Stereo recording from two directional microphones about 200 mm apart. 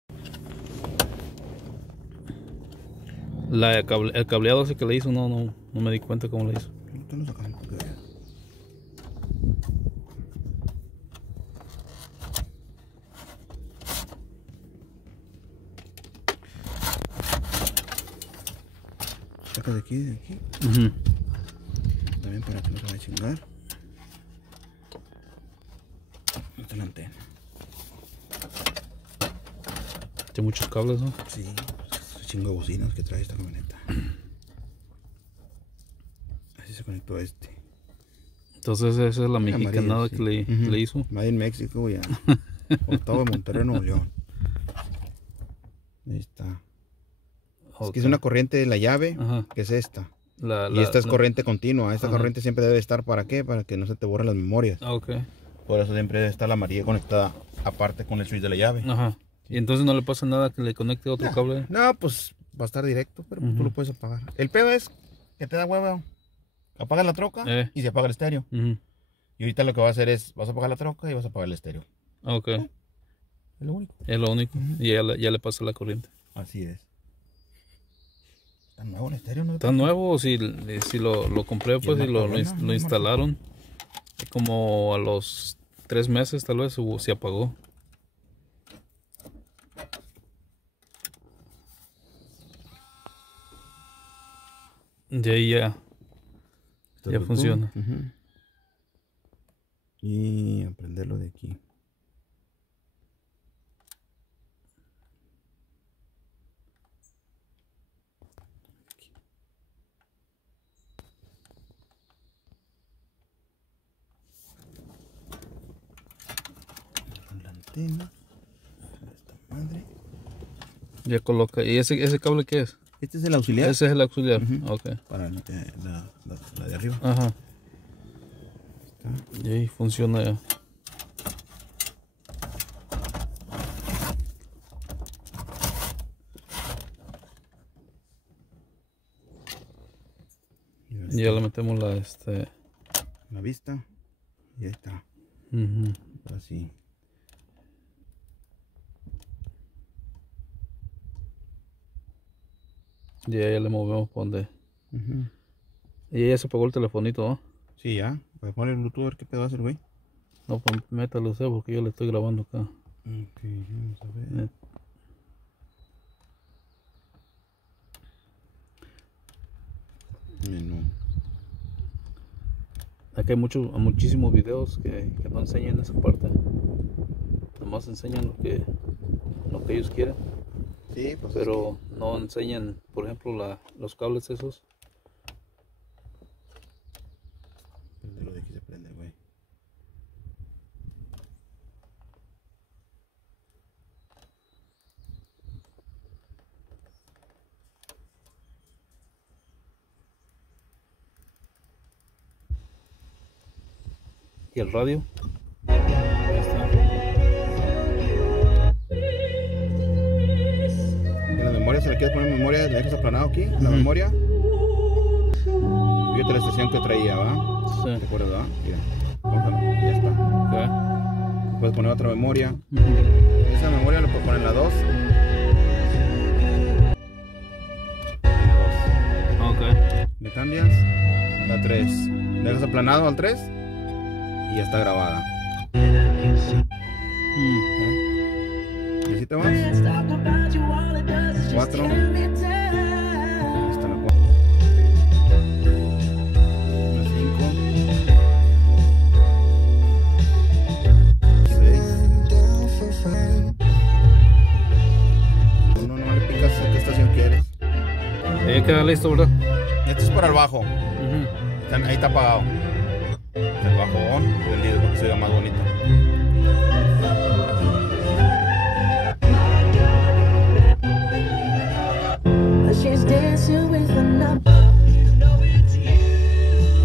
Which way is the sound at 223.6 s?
45° left (ahead or behind).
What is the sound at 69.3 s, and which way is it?
Speech, 50° left (ahead or behind).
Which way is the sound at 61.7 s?
50° left (ahead or behind).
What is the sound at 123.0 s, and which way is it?
Speech, 55° left (ahead or behind).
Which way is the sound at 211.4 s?
45° left (ahead or behind).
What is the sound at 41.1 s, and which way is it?
Speech, 50° left (ahead or behind).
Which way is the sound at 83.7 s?
35° left (ahead or behind).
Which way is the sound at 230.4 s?
45° left (ahead or behind).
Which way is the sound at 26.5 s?
55° left (ahead or behind).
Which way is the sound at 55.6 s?
50° left (ahead or behind).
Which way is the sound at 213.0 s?
50° left (ahead or behind).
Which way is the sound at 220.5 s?
5° right (ahead or behind).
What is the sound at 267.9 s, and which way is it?
Music, 40° right (ahead or behind).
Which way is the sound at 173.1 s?
Centre (ahead or behind).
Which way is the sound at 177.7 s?
Centre (ahead or behind).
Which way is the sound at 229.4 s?
5° right (ahead or behind).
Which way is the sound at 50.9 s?
50° left (ahead or behind).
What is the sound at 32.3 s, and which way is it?
Speech, 55° left (ahead or behind).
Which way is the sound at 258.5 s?
Centre (ahead or behind).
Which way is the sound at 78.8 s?
50° left (ahead or behind).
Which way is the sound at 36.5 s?
55° left (ahead or behind).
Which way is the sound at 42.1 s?
Centre (ahead or behind).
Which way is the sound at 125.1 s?
60° left (ahead or behind).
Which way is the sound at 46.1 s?
50° left (ahead or behind).